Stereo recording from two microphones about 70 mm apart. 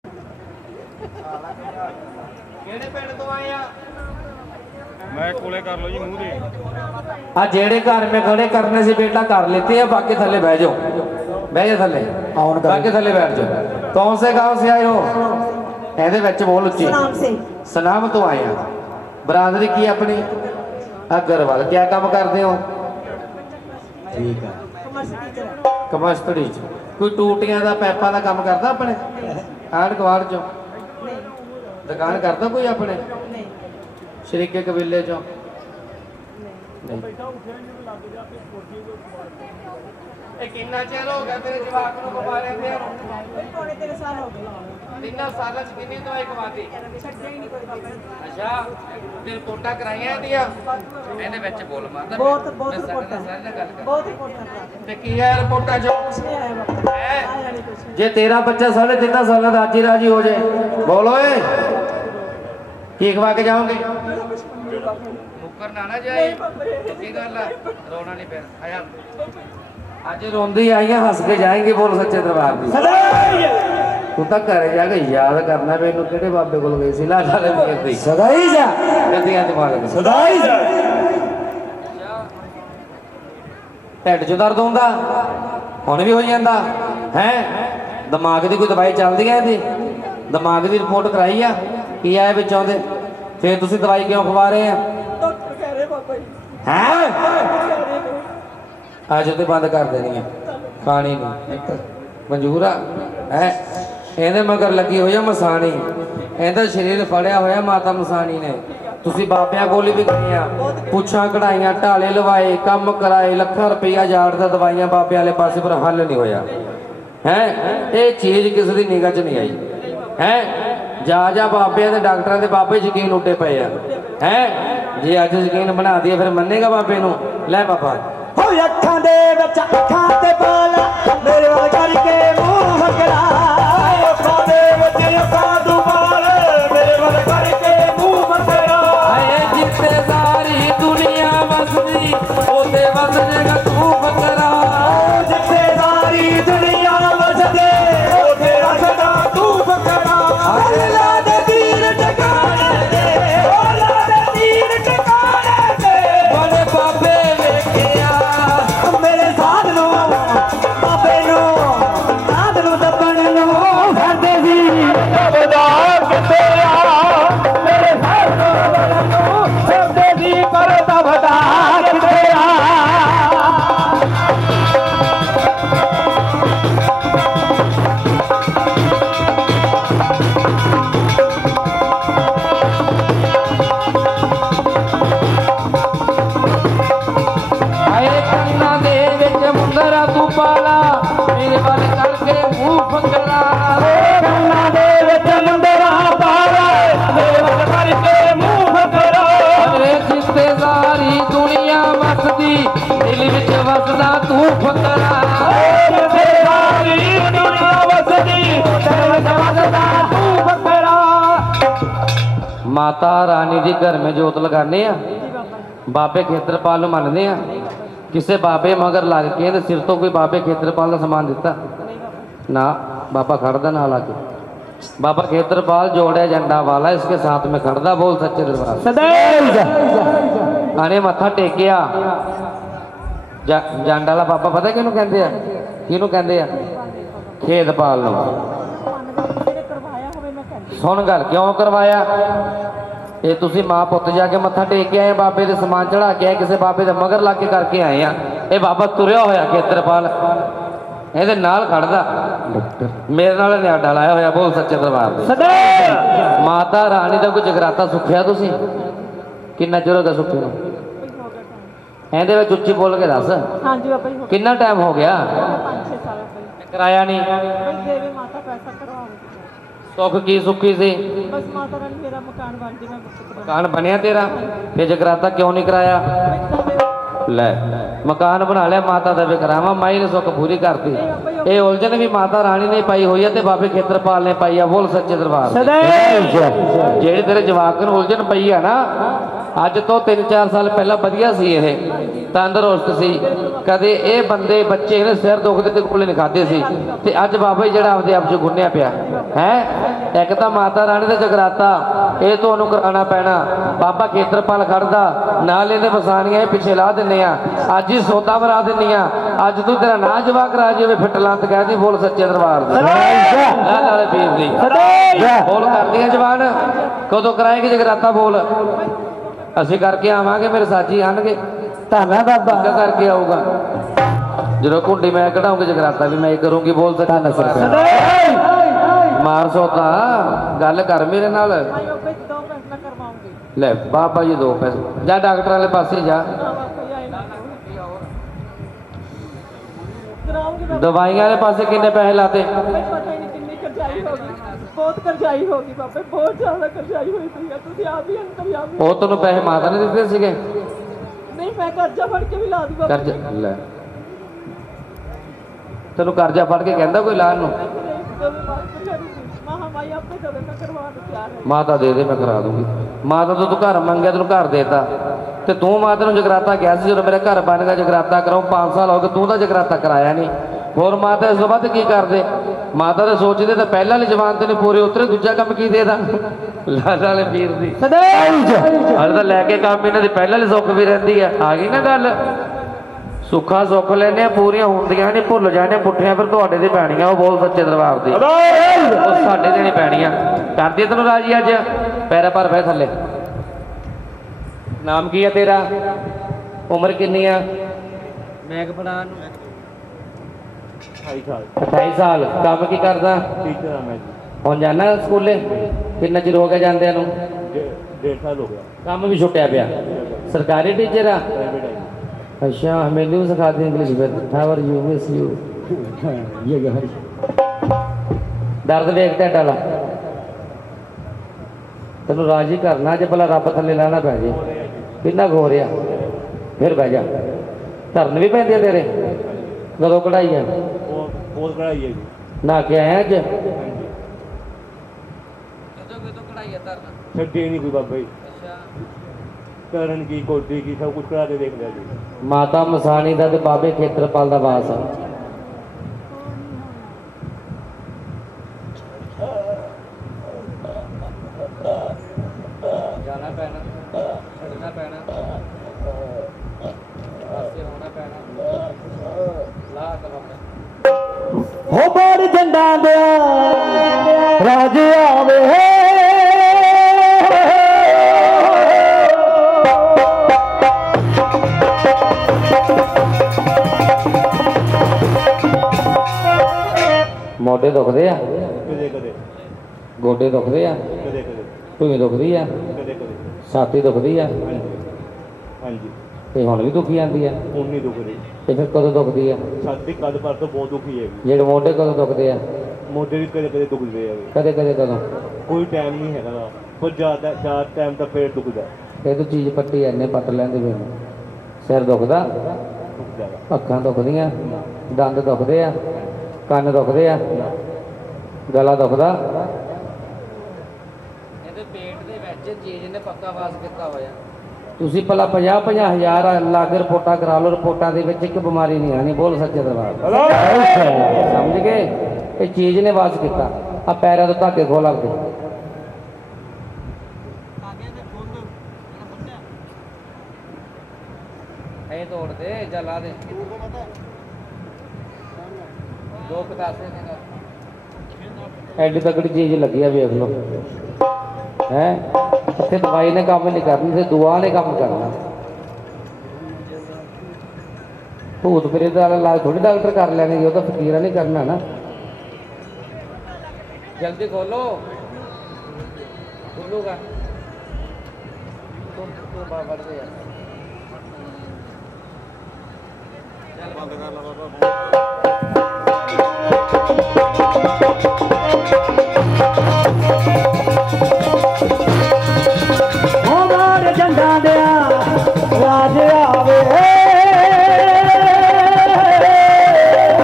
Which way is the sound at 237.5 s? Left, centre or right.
Right.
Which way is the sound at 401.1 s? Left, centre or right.
Centre.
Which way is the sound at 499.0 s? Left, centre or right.
Centre.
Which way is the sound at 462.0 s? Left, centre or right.
Right.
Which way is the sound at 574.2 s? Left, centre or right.
Right.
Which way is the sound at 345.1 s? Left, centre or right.
Centre.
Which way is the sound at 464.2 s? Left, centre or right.
Centre.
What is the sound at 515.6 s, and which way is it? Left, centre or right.
A man's voice, right.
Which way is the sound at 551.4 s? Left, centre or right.
Left.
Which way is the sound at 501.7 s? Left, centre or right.
Centre.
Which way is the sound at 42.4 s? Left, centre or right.
Left.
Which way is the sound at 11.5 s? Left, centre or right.
Left.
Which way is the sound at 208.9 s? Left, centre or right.
Centre.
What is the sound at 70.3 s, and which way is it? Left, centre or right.
Speech, left.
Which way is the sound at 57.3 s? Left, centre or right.
Left.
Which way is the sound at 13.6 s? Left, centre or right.
Left.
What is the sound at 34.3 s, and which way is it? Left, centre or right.
A man's voice, left.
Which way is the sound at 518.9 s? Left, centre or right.
Right.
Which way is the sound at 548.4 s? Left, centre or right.
Centre.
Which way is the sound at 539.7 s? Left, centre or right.
Centre.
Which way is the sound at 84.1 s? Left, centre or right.
Left.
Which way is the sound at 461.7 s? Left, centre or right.
Right.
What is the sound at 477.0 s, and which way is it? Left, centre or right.
Music, centre.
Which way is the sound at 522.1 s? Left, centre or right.
Centre.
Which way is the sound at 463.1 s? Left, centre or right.
Right.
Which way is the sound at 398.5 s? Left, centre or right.
Centre.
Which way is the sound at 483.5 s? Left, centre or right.
Centre.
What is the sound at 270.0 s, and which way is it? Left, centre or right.
A man's voice, centre.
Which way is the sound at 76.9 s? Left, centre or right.
Left.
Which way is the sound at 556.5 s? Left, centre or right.
Left.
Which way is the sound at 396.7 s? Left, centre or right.
Centre.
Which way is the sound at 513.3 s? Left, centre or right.
Centre.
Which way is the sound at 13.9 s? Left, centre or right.
Left.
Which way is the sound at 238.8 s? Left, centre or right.
Right.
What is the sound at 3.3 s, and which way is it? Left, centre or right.
A man's voice, left.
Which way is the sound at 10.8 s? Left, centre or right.
Left.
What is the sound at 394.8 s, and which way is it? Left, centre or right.
A man's voice, centre.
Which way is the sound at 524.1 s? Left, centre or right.
Centre.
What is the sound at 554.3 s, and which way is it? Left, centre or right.
A man's voice, centre.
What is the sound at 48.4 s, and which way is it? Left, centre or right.
A man's voice, centre.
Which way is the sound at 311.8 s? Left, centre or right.
Centre.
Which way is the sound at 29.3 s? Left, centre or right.
Left.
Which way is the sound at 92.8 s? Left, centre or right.
Left.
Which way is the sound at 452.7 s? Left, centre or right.
Centre.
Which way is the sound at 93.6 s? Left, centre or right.
Left.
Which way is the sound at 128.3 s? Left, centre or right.
Left.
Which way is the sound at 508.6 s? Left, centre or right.
Centre.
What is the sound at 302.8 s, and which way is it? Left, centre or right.
A man's voice, centre.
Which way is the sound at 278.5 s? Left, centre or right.
Centre.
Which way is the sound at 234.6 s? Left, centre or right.
Right.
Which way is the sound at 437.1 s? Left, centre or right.
Centre.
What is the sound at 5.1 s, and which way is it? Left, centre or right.
Speech, left.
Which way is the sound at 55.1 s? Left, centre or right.
Left.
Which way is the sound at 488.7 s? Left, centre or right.
Centre.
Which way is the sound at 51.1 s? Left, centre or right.
Centre.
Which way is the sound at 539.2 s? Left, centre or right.
Right.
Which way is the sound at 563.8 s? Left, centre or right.
Right.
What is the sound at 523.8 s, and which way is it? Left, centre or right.
A man's voice, centre.